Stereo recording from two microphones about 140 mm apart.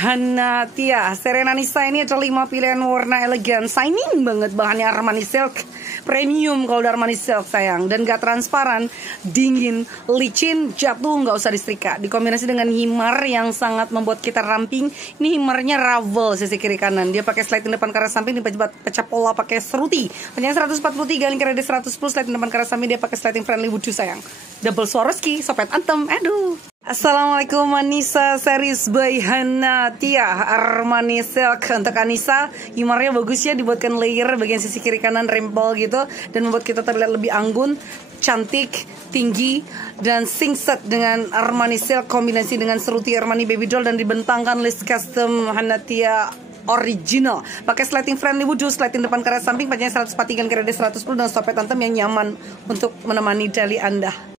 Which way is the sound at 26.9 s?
20° right (ahead or behind).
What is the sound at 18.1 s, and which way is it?
Speech, 15° right (ahead or behind).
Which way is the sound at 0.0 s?
10° right (ahead or behind).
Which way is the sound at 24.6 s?
5° right (ahead or behind).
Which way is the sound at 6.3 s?
5° right (ahead or behind).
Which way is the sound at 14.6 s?
Centre (ahead or behind).